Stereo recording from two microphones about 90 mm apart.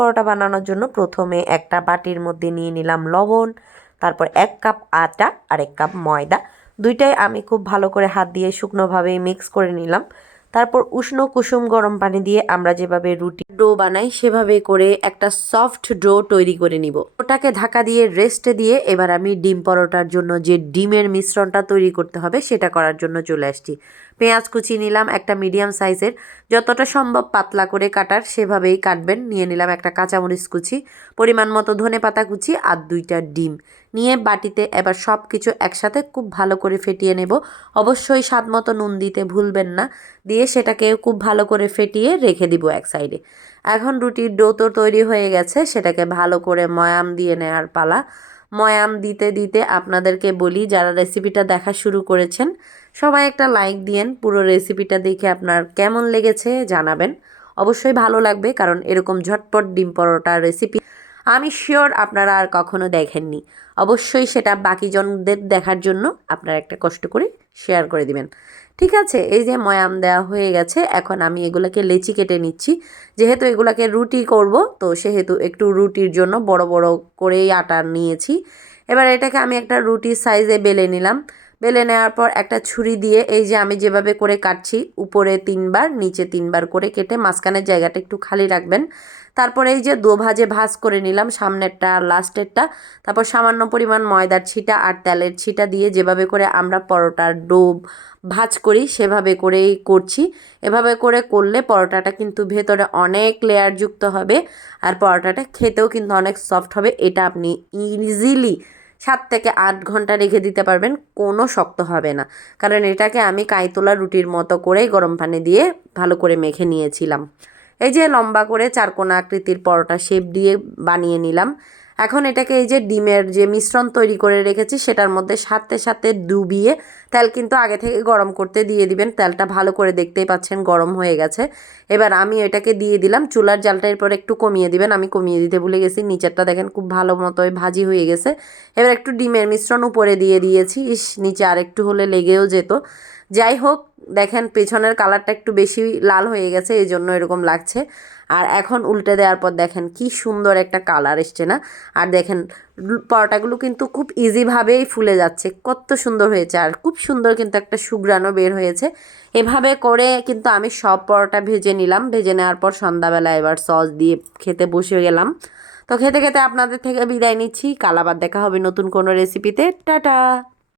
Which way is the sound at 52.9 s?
30° right (ahead or behind).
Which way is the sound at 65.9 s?
55° right (ahead or behind).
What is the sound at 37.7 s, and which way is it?
Speech, 55° right (ahead or behind).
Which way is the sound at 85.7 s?
40° right (ahead or behind).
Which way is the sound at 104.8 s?
40° right (ahead or behind).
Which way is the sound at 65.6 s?
70° right (ahead or behind).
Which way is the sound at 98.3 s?
70° right (ahead or behind).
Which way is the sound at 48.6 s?
35° right (ahead or behind).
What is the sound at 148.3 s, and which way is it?
Speech, 70° right (ahead or behind).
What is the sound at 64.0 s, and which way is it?
Speech, 50° right (ahead or behind).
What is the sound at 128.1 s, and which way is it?
Speech, 35° right (ahead or behind).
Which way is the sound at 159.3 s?
90° right.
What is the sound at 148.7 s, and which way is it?
Speech, 45° right (ahead or behind).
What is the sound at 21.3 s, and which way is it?
A woman's voice, 25° right (ahead or behind).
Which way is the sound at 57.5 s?
35° right (ahead or behind).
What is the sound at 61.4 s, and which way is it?
A woman's voice, 30° right (ahead or behind).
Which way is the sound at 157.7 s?
30° right (ahead or behind).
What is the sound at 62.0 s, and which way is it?
Speech, 40° right (ahead or behind).